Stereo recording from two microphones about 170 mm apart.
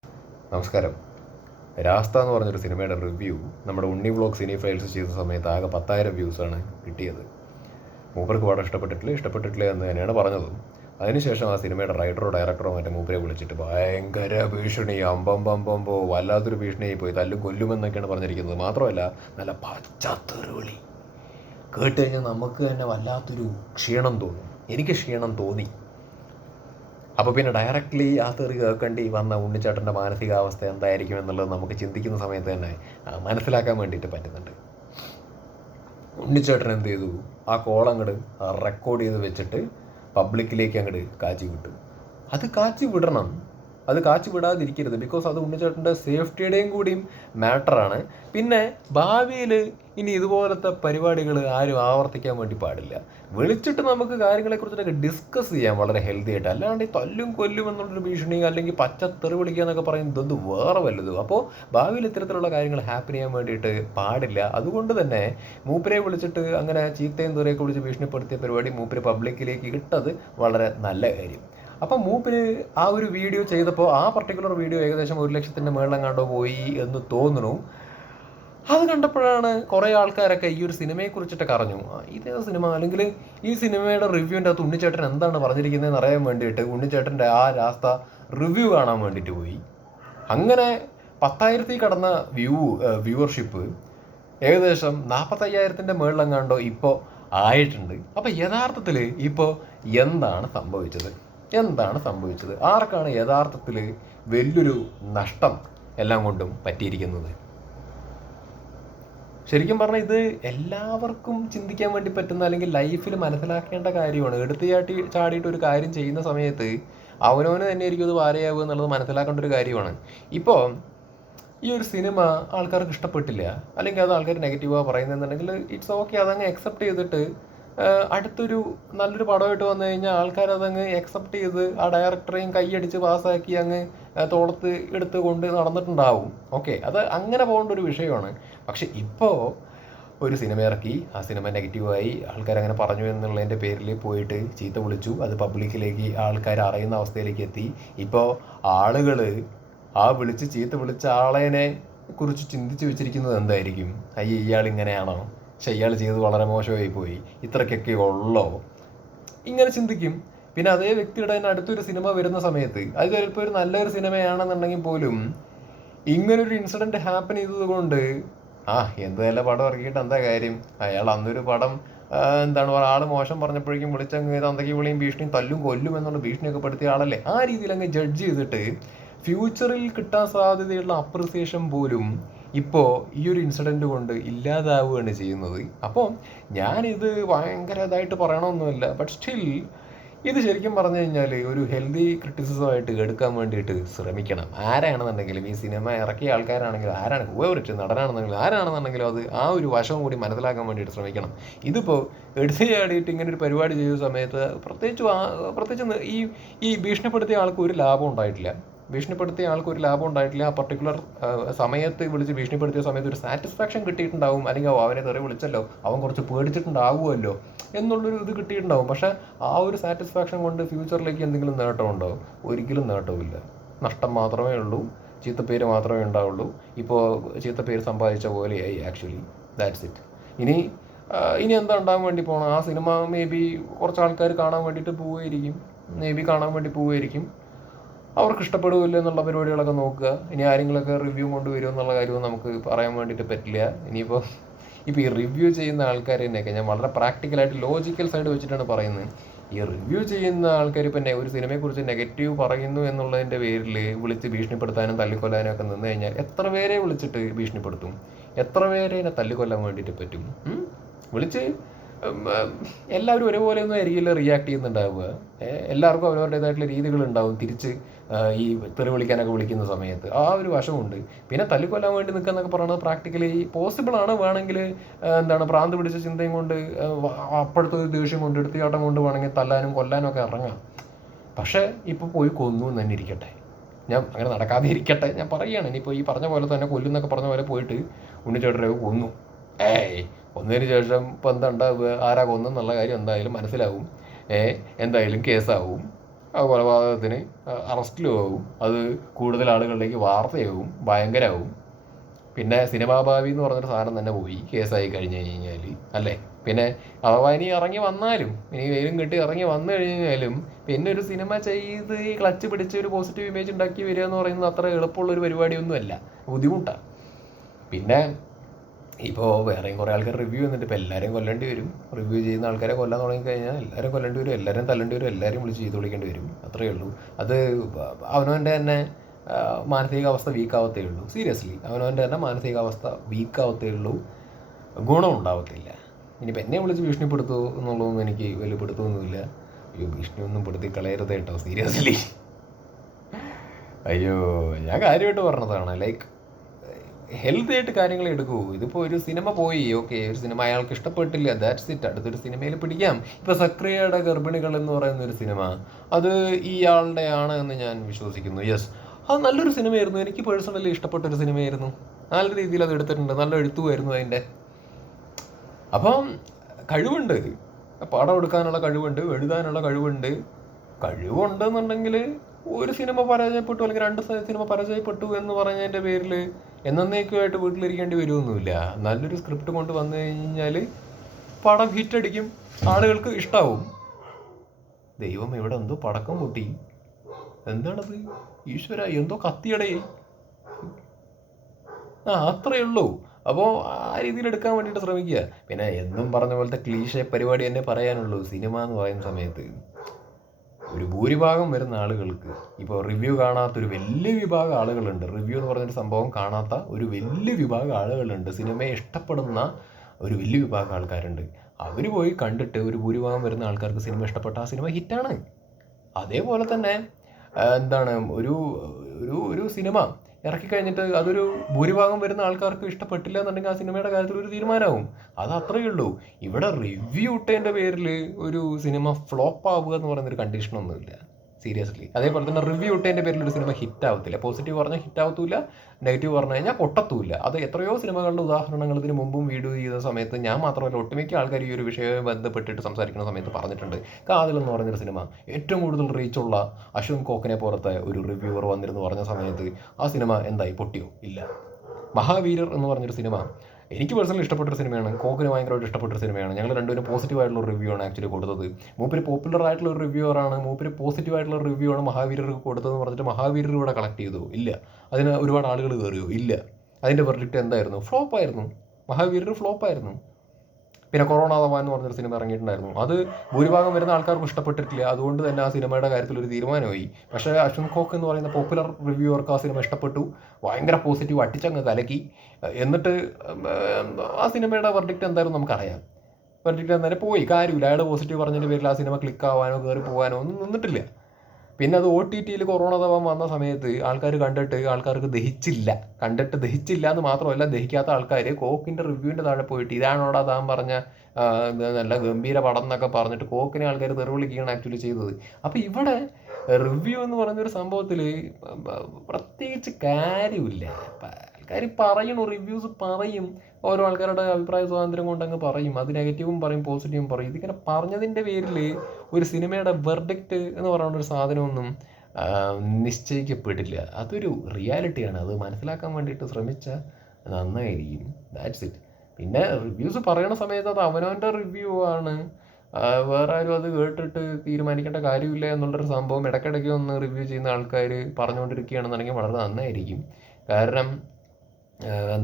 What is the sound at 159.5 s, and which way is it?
A man's voice, 10° left (ahead or behind).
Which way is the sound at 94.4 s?
10° left (ahead or behind).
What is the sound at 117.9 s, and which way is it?
A man's voice, 5° left (ahead or behind).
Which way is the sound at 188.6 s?
5° left (ahead or behind).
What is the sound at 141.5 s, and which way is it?
A man's voice, 10° left (ahead or behind).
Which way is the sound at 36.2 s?
20° left (ahead or behind).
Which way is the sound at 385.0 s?
10° left (ahead or behind).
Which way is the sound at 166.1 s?
10° left (ahead or behind).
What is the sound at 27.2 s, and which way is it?
A man's voice, 10° left (ahead or behind).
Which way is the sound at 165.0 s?
15° left (ahead or behind).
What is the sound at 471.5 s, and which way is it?
A man's voice, 10° left (ahead or behind).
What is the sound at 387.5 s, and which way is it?
Speech, 10° left (ahead or behind).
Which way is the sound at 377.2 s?
5° left (ahead or behind).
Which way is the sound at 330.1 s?
10° left (ahead or behind).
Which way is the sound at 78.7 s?
10° left (ahead or behind).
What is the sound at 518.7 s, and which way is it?
Speech, 5° left (ahead or behind).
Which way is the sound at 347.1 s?
5° left (ahead or behind).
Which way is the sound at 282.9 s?
10° left (ahead or behind).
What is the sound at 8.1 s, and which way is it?
Speech, 15° left (ahead or behind).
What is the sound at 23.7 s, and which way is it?
A man's voice, 20° left (ahead or behind).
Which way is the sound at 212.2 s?
5° left (ahead or behind).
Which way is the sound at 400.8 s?
10° left (ahead or behind).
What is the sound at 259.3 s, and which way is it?
A man's voice, 5° left (ahead or behind).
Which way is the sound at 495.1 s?
5° left (ahead or behind).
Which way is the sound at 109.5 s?
10° left (ahead or behind).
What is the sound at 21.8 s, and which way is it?
Speech, 15° left (ahead or behind).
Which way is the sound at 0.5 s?
10° left (ahead or behind).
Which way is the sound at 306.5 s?
5° left (ahead or behind).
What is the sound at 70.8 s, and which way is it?
Speech, 10° left (ahead or behind).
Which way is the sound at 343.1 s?
10° left (ahead or behind).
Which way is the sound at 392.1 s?
10° left (ahead or behind).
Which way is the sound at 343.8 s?
10° left (ahead or behind).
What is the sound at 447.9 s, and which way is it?
A man's voice, 10° left (ahead or behind).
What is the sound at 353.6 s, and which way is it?
A man's voice, 15° left (ahead or behind).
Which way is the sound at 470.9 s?
10° left (ahead or behind).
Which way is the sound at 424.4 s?
10° left (ahead or behind).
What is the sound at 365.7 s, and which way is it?
A man's voice, 10° left (ahead or behind).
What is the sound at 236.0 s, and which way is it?
Speech, 10° left (ahead or behind).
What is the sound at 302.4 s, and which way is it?
Speech, 10° left (ahead or behind).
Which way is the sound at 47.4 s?
10° left (ahead or behind).